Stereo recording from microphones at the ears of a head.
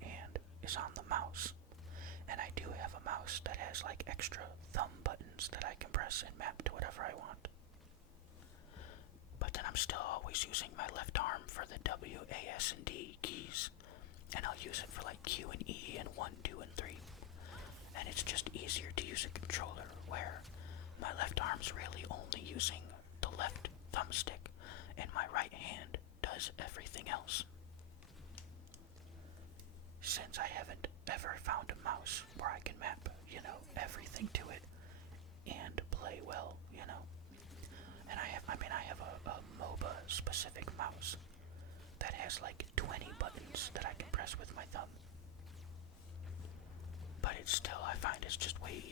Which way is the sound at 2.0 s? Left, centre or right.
Right.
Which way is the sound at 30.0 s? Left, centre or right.
Right.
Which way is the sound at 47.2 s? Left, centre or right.
Left.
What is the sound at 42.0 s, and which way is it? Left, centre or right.
Speech, right.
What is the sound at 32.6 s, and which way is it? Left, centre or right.
Whispering, right.